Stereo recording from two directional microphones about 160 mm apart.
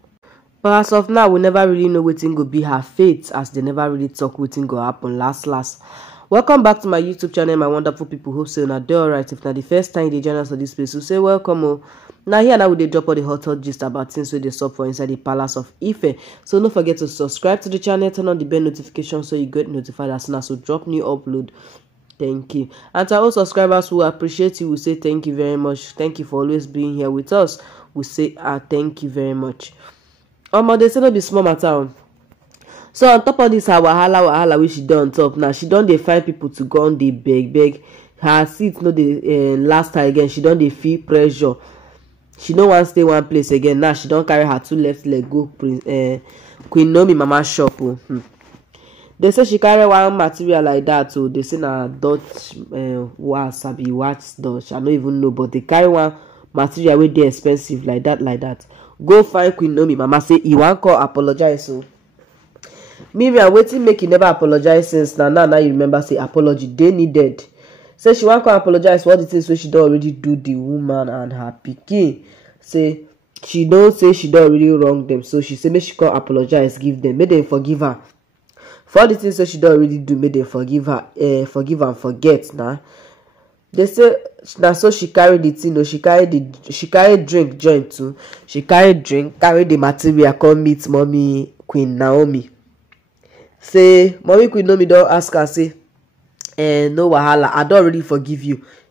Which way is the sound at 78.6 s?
25° right (ahead or behind).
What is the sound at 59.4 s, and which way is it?
Speech, 35° right (ahead or behind).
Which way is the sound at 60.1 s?
55° right (ahead or behind).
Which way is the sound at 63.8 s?
20° right (ahead or behind).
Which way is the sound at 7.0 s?
35° right (ahead or behind).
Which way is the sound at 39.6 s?
45° right (ahead or behind).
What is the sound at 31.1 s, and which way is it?
Speech, 45° right (ahead or behind).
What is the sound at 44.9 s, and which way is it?
Speech, 55° right (ahead or behind).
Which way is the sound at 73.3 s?
50° right (ahead or behind).